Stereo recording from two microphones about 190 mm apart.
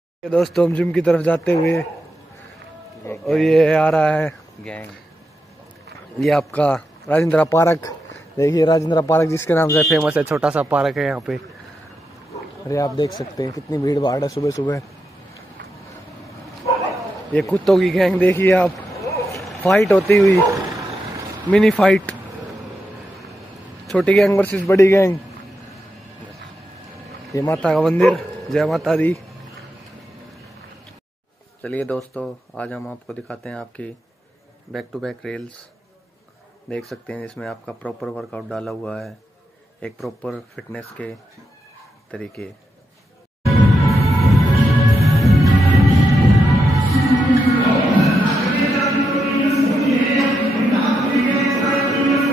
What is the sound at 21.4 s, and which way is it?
Speech, 5° left (ahead or behind).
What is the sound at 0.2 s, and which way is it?
Speech, 5° left (ahead or behind).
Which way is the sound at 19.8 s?
10° left (ahead or behind).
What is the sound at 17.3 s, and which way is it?
Speech, 5° left (ahead or behind).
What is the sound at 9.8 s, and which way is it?
Speech, 5° right (ahead or behind).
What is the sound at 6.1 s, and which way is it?
A man's voice, 5° left (ahead or behind).